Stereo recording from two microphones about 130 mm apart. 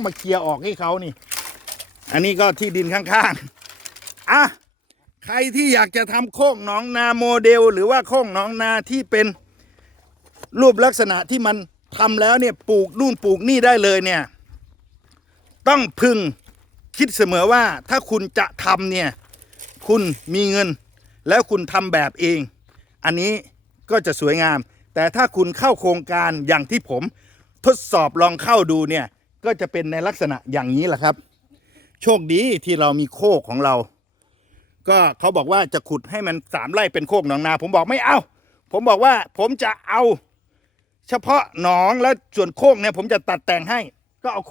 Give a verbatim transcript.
มาเคลียร์ออกให้เขานี่อันนี้ก็ที่ดินข้างๆอ่ะใครที่อยากจะทำโคกหนองนาโมเดลหรือว่าโคกหนองนาที่เป็นรูปลักษณะที่มันทำแล้วเนี่ยปลูกนู่นปลูกนี่ได้เลยเนี่ยต้องพึงคิดเสมอว่าถ้าคุณจะทำเนี่ยคุณมีเงินแล้วคุณทำแบบเองอันนี้ก็จะสวยงามแต่ถ้าคุณเข้าโครงการอย่างที่ผมทดสอบลองเข้าดูเนี่ยก็จะเป็นในลักษณะอย่างนี้แหละครับโชคดีที่เรามีโคกของเราก็เขาบอกว่าจะขุดให้มันสามไร่เป็นโคกหนองนาผมบอกไม่เอาผมบอกว่าผมจะเอาเฉพาะหนองแล้วส่วนโคกเนี่ยผมจะตัดแต่งให้ก็เอา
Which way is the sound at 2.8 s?
15° left (ahead or behind).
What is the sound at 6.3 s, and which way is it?
Speech, 40° right (ahead or behind).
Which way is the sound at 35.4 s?
40° right (ahead or behind).